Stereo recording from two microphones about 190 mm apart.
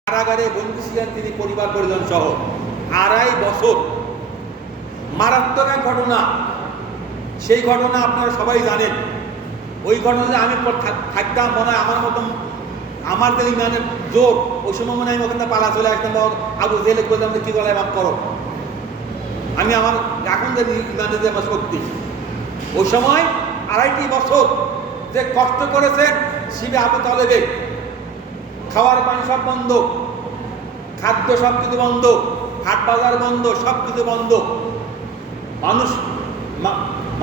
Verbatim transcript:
কারাগারে বন্দী ছিলেন তিনি পরিবার পরিজন সহ আড়াই বছর। মারাত্মক এক ঘটনা, সেই ঘটনা আপনারা সবাই জানেন। ওই ঘটনাতে আমি থাকতাম মনে হয় আমার মতন আমার যদি মানে জোর ওই সময় মনে হয় আমি ওখানে পালা চলে আসতাম বা আবু জেলে বলতাম যে কী বলে ভাব করো। আমি আমার এখন যে ইমানে যে আমার শক্তি, ওই সময় আড়াইটি বছর যে কষ্ট করেছেন শিবে আবু তালেবে, খাওয়ার পানি সব বন্ধ, খাদ্য সব কিছু বন্ধ, হাট বাজার বন্ধ, সব কিছু বন্ধ। মানুষ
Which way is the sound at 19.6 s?
15° left (ahead or behind).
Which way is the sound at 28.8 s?
15° left (ahead or behind).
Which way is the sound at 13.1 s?
15° left (ahead or behind).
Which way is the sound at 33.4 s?
20° left (ahead or behind).